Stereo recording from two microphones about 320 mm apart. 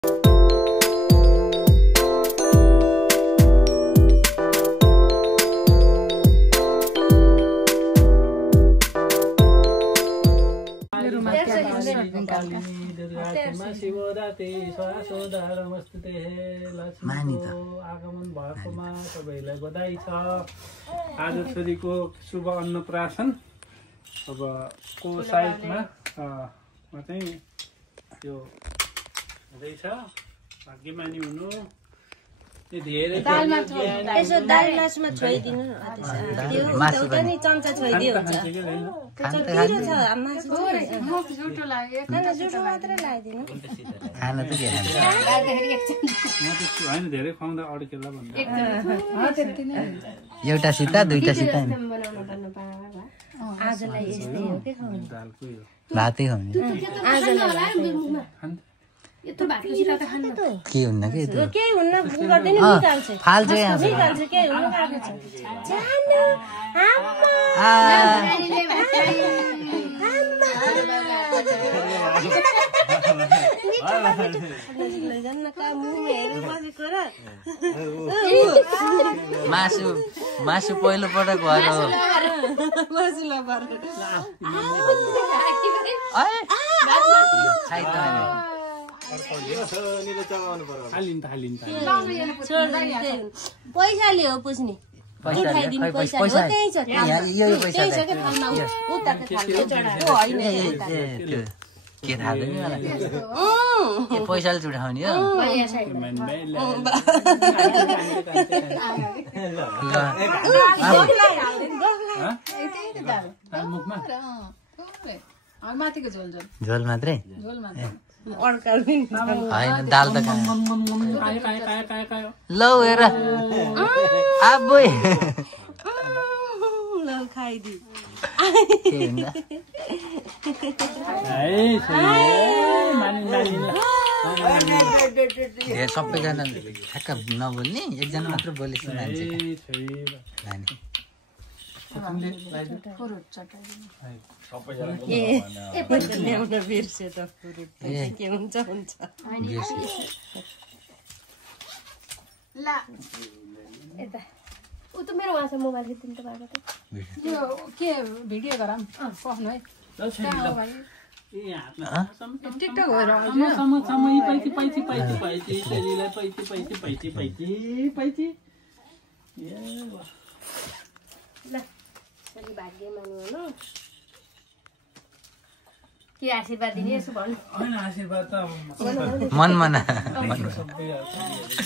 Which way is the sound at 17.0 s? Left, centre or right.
Centre.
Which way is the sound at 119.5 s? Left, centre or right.
Centre.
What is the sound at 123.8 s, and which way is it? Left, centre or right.
Speech, centre.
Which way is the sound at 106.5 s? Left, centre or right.
Centre.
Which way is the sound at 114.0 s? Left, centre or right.
Left.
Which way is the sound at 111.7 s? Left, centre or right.
Right.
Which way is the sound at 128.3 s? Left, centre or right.
Centre.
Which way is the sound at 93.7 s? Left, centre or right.
Centre.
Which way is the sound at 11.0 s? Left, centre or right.
Right.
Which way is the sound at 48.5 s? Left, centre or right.
Right.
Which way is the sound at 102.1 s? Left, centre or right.
Centre.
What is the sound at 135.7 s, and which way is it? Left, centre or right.
Speech, centre.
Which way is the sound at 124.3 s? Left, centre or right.
Centre.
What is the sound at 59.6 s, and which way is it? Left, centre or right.
A woman's voice, right.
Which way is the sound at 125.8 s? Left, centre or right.
Centre.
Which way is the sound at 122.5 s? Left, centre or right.
Centre.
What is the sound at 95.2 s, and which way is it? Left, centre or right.
A woman's voice, centre.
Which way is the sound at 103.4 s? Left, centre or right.
Centre.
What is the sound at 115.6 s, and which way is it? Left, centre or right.
Speech, centre.